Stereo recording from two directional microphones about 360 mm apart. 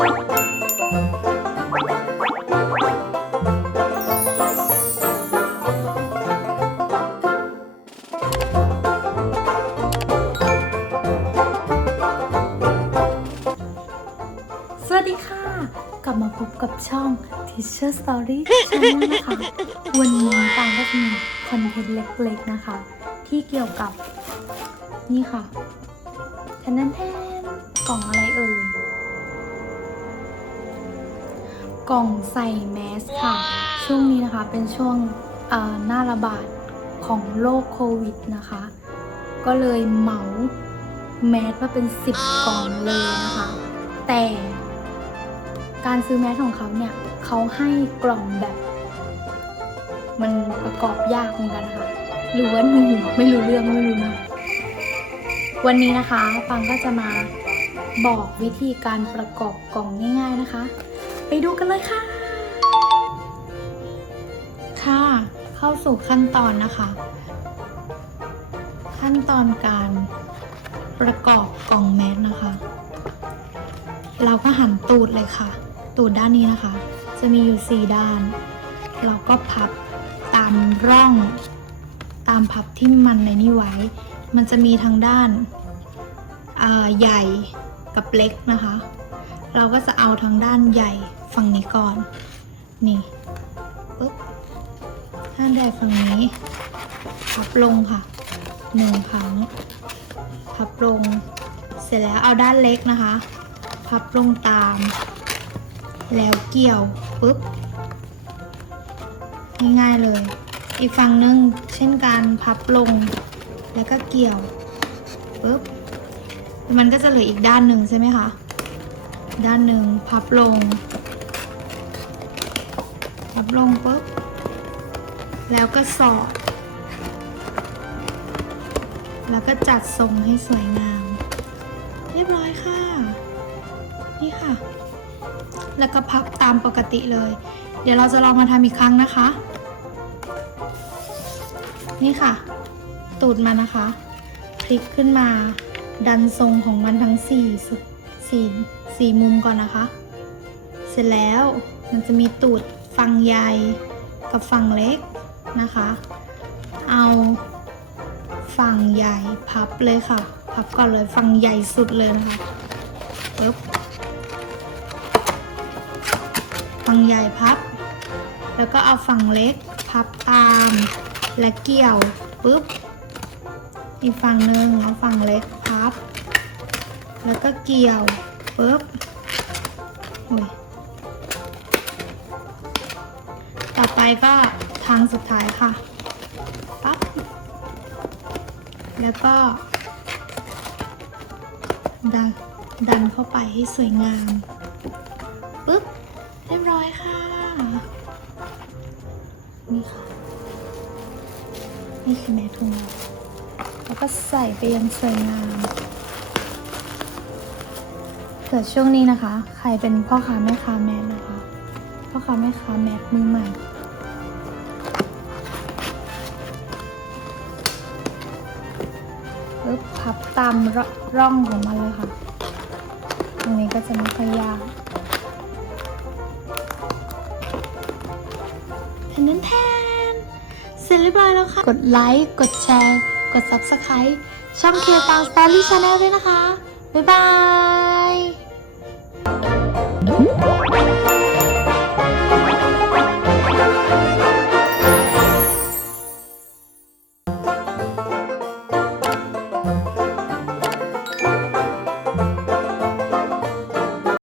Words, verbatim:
สวัสดีค่ะกลับมาพบกับช่อง Teacher Story Channel นะคะวันนี้ตามก็จะมีคอนเทนต์เล็กๆนะคะที่เกี่ยวกับนี่ค่ะแทนแทนกล่องอะไรเอ่ยกล่องใส่แมสค่ะช่วงนี้นะคะเป็นช่วงหน้าระบาดของโรคโควิดนะคะก็เลยเหมาแมสมาเป็นสิบกล่องเลยนะคะแต่การซื้อแมสของเขาเนี่ยเขาให้กล่องแบบมันประกอบยากเหมือนกันค่ะหรือว่าหนูไม่รู้เรื่องไม่รู้นะวันนี้นะคะปังก็จะมาบอกวิธีการประกอบกล่องง่ายๆนะคะไปดูกันเลยค่ะค่ะเข้าสู่ขั้นตอนนะคะขั้นตอนการประกอบกล่องแมสนะคะเราก็หันตูดเลยค่ะตูดด้านนี้นะคะจะมีอยู่สี่ด้านเราก็พับตามร่องตามพับที่มันในนี้ไว้มันจะมีทางด้านใหญ่กับเล็กนะคะเราก็จะเอาทางด้านใหญ่ฝั่งนี้ก่อนนี่ปึ๊บด้านใหญ่ฝั่งนี้พับลงค่ะหนึ่งครั้งพับลงเสร็จแล้วเอาด้านเล็กนะคะพับลงตามแล้วเกี่ยวปึ๊บง่ายๆเลยอีกฝั่งนึงเช่นการพับลงแล้วก็เกี่ยวปึ๊บมันก็จะเหลืออีกด้านหนึ่งใช่ไหมคะด้านหนึ่งพับลงพับลงปึ๊บแล้วก็สอดแล้วก็จัดทรงให้สวยงามเรียบร้อยค่ะนี่ค่ะแล้วก็พับตามปกติเลยเดี๋ยวเราจะลองมาทำอีกครั้งนะคะนี่ค่ะตูดมันนะคะพลิกขึ้นมาดันทรงของมันทั้งสี่สี่สี่มุมก่อนนะคะเสร็จแล้วมันจะมีตูดฝั่งใหญ่กับฝั่งเล็กนะคะเอาฝั่งใหญ่พับเลยค่ะพับก่อนเลยฝั่งใหญ่สุดเลยนะคะปึ๊บฝั่งใหญ่พับแล้วก็เอาฝั่งเล็กพับตามและเกี่ยวปึ๊บอีกฝั่งหนึ่งเอาฝั่งเล็กพับแล้วก็เกี่ยวปึ๊บต่อไปก็ทางสุดท้ายค่ะปั๊บแล้วก็ดันดันเข้าไปให้สวยงามปึ๊บเรียบร้อยค่ะนี่ค่ะนี่คือแมสของเราแล้วก็ใส่ไปยังสวยงามเกิดช่วงนี้นะคะใครเป็นพ่อค้าแม่ค้าแมสนะคะพ่อค้าแม่ค้าแมสมือใหม่ปึ๊บพับตามร่องของมันเลยค่ะตรงนี้ก็จะไม่ค่อยยากแทนแทนเสร็จเรียบร้อยแล้วค่ะกดไลค์กดแชร์กด ซับสไครบ์ ช่อง เค ปัง สตอรี่ ชาแนล ด้วยนะคะบ๊ายบาย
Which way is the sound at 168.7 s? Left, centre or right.
Centre.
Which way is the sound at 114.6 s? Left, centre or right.
Centre.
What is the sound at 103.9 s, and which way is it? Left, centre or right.
A woman's voice, centre.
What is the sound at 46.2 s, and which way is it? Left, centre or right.
Speech, centre.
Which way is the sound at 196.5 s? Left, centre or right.
Centre.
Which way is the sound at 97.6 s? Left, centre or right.
Centre.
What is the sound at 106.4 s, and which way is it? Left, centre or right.
A woman's voice, centre.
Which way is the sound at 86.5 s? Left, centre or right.
Centre.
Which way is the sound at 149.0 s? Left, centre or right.
Centre.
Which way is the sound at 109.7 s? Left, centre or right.
Centre.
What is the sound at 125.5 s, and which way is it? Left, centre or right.
A woman's voice, centre.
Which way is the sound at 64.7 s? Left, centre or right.
Centre.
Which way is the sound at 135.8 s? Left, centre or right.
Centre.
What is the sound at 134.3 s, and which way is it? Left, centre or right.
A woman's voice, centre.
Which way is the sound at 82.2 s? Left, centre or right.
Centre.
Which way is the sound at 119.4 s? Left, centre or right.
Centre.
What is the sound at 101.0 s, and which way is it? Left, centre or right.
Music, centre.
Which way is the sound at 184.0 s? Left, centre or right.
Centre.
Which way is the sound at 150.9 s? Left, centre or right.
Centre.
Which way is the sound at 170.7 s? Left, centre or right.
Centre.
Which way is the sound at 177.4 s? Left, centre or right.
Centre.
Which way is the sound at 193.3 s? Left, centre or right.
Centre.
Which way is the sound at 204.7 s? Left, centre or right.
Centre.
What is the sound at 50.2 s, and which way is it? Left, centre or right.
Speech, centre.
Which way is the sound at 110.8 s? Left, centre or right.
Centre.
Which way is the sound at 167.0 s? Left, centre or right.
Centre.